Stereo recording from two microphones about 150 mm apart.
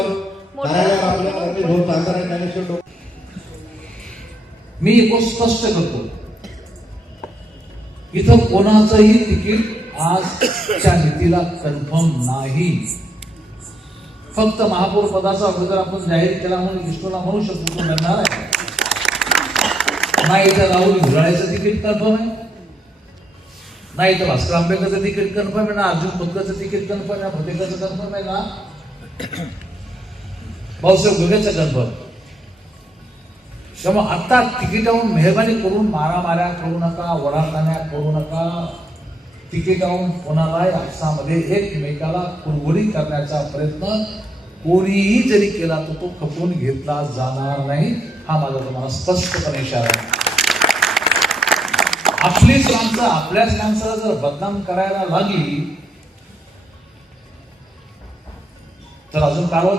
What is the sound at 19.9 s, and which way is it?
Speech, centre (ahead or behind).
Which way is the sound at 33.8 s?
Centre (ahead or behind).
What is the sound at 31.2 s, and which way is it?
A man's voice, centre (ahead or behind).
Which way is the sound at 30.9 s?
25° right (ahead or behind).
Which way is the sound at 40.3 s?
Centre (ahead or behind).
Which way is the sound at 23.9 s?
5° right (ahead or behind).